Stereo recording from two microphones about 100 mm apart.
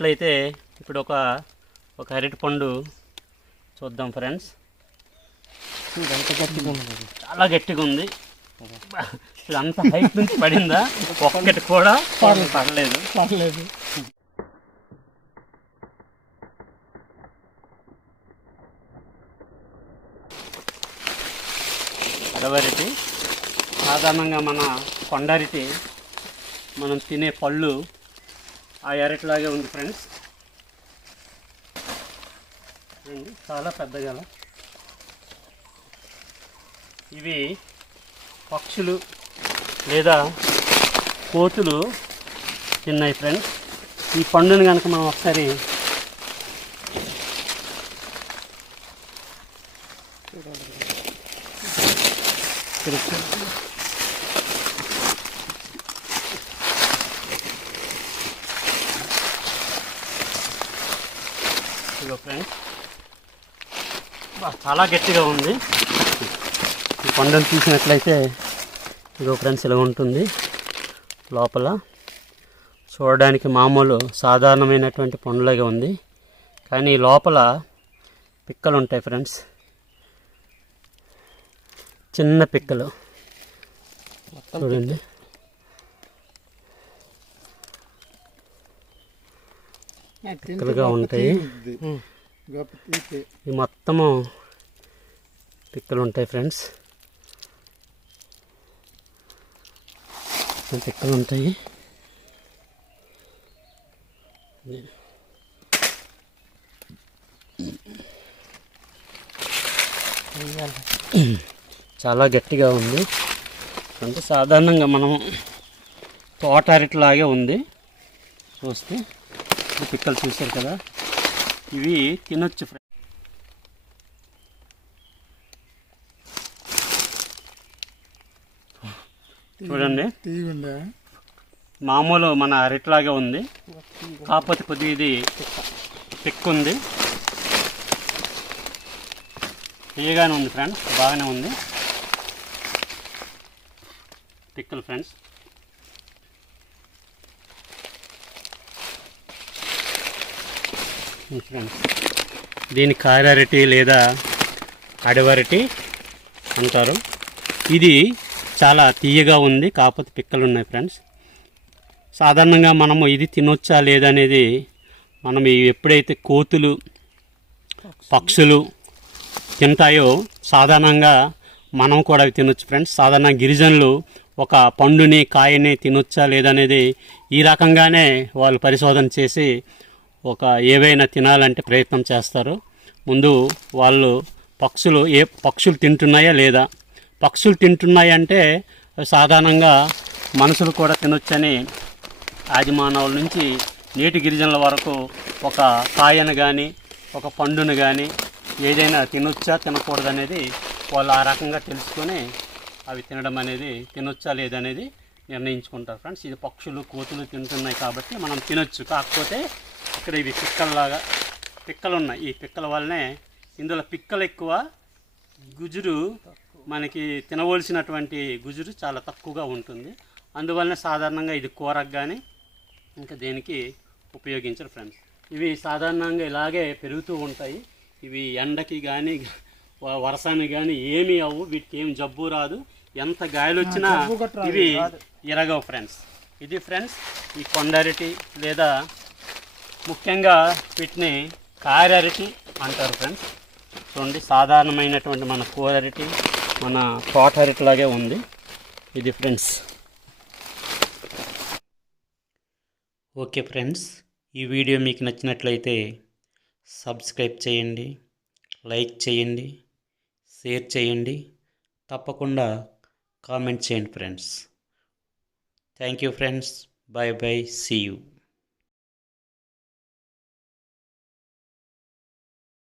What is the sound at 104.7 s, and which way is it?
Speech, 70° right (ahead or behind).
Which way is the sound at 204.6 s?
10° right (ahead or behind).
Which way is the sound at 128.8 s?
15° right (ahead or behind).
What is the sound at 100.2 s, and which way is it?
Speech, 35° right (ahead or behind).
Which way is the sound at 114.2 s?
65° right (ahead or behind).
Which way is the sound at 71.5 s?
25° right (ahead or behind).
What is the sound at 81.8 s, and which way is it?
Speech, 25° right (ahead or behind).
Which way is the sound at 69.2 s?
30° right (ahead or behind).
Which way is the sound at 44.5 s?
25° right (ahead or behind).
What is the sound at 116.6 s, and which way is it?
Speech, 75° right (ahead or behind).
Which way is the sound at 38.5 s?
5° right (ahead or behind).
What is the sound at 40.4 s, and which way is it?
Crumpling, 30° left (ahead or behind).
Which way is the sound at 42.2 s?
5° left (ahead or behind).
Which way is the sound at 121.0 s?
20° left (ahead or behind).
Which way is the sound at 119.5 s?
Centre (ahead or behind).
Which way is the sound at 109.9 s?
20° left (ahead or behind).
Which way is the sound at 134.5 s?
25° right (ahead or behind).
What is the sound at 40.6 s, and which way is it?
Crumpling, 15° left (ahead or behind).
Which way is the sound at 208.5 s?
5° right (ahead or behind).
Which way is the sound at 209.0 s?
20° left (ahead or behind).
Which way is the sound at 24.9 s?
50° left (ahead or behind).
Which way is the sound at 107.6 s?
50° right (ahead or behind).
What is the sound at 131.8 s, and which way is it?
Speech, 25° right (ahead or behind).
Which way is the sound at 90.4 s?
25° right (ahead or behind).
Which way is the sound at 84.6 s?
45° right (ahead or behind).